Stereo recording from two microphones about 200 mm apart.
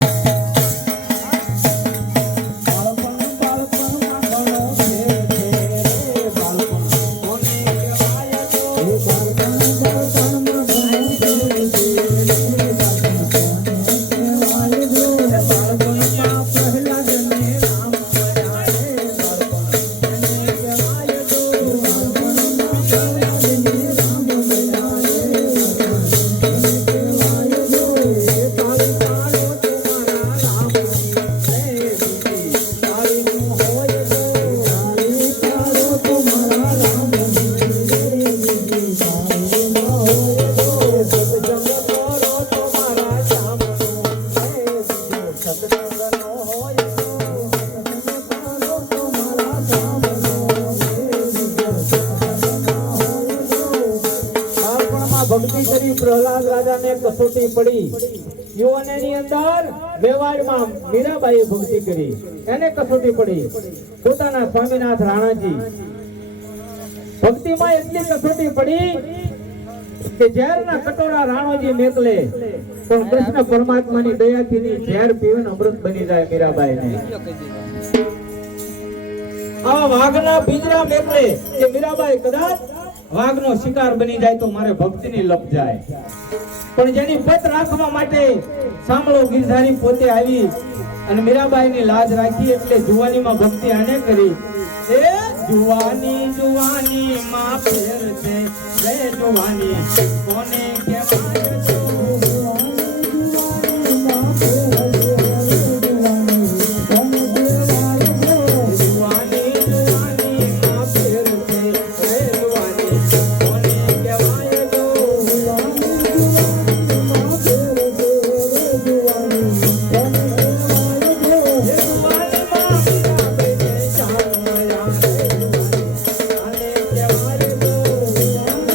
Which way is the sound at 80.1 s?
25° left (ahead or behind).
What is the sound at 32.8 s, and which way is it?
Music, 55° right (ahead or behind).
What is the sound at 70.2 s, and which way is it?
Speech, 60° right (ahead or behind).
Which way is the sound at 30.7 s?
55° right (ahead or behind).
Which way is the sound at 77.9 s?
40° right (ahead or behind).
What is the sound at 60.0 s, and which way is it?
Speech, 40° right (ahead or behind).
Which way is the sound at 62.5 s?
45° right (ahead or behind).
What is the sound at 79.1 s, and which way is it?
Music, 45° left (ahead or behind).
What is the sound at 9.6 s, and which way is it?
Music, 50° right (ahead or behind).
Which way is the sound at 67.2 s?
50° right (ahead or behind).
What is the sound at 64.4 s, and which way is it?
Speech, 50° right (ahead or behind).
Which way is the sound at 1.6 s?
35° right (ahead or behind).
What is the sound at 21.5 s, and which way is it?
Music, 55° right (ahead or behind).